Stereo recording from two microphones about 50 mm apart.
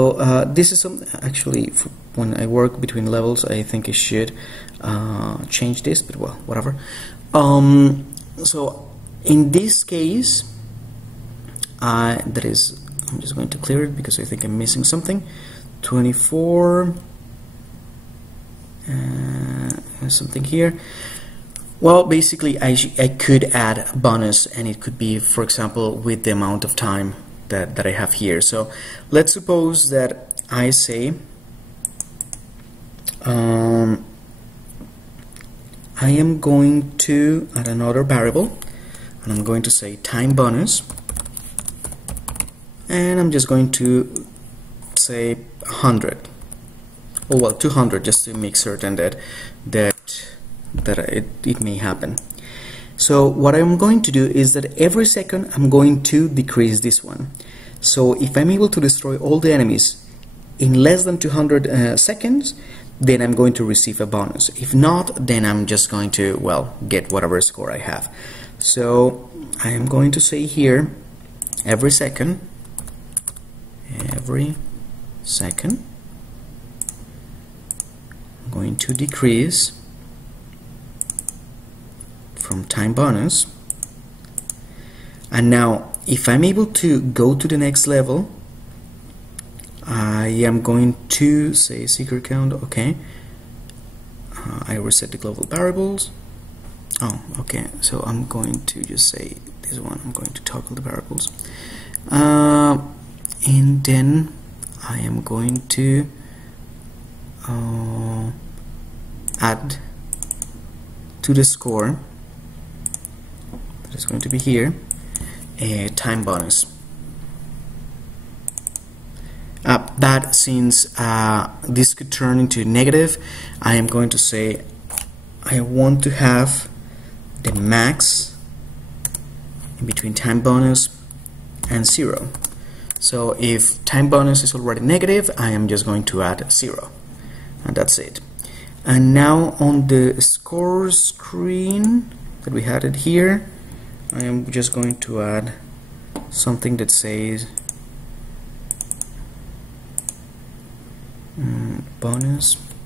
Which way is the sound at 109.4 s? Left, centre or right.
Centre.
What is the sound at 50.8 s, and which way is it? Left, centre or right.
Speech, centre.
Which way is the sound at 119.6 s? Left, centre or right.
Centre.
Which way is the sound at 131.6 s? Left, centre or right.
Centre.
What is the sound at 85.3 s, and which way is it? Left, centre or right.
Speech, centre.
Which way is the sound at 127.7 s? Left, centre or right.
Centre.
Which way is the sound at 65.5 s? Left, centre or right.
Centre.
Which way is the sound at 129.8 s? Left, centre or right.
Centre.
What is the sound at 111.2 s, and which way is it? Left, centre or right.
Speech, centre.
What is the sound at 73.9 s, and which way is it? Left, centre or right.
Speech, centre.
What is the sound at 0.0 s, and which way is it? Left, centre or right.
Speech, centre.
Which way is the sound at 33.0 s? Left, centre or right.
Centre.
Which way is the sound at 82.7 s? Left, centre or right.
Centre.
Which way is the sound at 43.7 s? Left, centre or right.
Centre.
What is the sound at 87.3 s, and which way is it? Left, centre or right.
Speech, centre.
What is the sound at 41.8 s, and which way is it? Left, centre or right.
Typing, centre.